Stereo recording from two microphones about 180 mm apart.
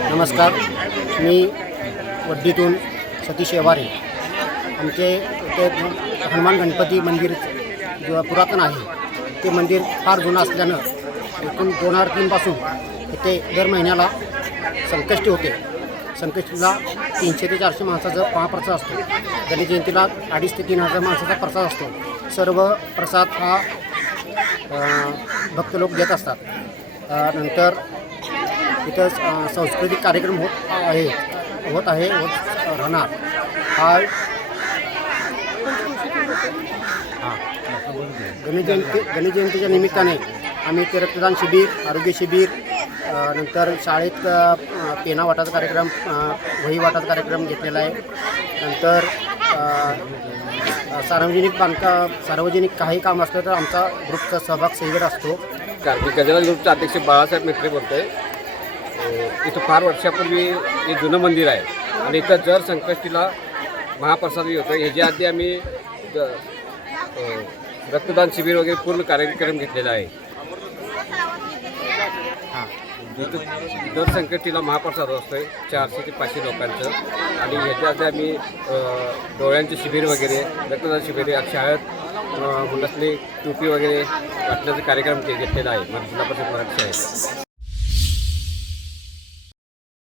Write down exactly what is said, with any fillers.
नमस्कार, मी वड्डीतून सतीश येवारे. आमचे ते हनुमान गणपती मंदिर जो पुरातन आहे ते मंदिर फार जुनं असल्यानं एकूण दोन हजार तीनपासून इथे दर महिन्याला संकष्टी होते. संकष्टीला तीनशे ते चारशे माणसाचा महाप्रसाद असतो. गणेश जयंतीला अडीच ते तीन हजार माणसाचा प्रसाद असतो. सर्व प्रसाद हा भक्त लोक घेत असतात. नंतर इथं सांस्कृतिक कार्यक्रम होत आहे होत आहे होत राहणार. हा गणेश जयंती गणेश जयंतीच्या निमित्ताने आम्ही ते रक्तदान शिबिर, आरोग्य शिबिर, नंतर शाळेत पेना वाटाचा कार्यक्रम, वही वाटाचा कार्यक्रम घेतलेला आहे. नंतर सार्वजनिक बांधकाम सार्वजनिक काही काम असलं तर आमचा ग्रुपचा सहभाग सगळीकडे असतो. गजानन ग्रुपचे अध्यक्ष बाळासाहेब मेत्रे बोलतो आहे. इथं फार वर्षापूर्वी हे जुनं मंदिर आहे आणि इथं जर संकष्टीला महाप्रसाद होतो. ह्याच्या आधी आम्ही रक्तदान शिबिर वगैरे पूर्ण कार्यक्रम घेतलेला आहे. हां, दर संकष्टीला महाप्रसाद असतो आहे चारशे ते पाचशे लोकांचं. आणि ह्याच्या आधी आम्ही डोळ्यांचे शिबिर वगैरे, रक्तदान शिबिर, शाळेत मुलांनी टोपी वगैरे वाटण्याचा कार्यक्रम घेतलेला आहे जिल्हा परिषद मराठी शाळेत.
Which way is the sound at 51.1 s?
25° left (ahead or behind).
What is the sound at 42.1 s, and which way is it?
Speech, 25° left (ahead or behind).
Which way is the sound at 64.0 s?
25° left (ahead or behind).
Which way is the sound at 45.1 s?
25° left (ahead or behind).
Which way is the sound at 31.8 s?
25° left (ahead or behind).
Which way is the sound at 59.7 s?
20° left (ahead or behind).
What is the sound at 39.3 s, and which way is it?
Speech, 20° left (ahead or behind).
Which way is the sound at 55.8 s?
25° left (ahead or behind).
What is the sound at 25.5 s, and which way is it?
Speech, 25° left (ahead or behind).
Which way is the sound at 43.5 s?
25° left (ahead or behind).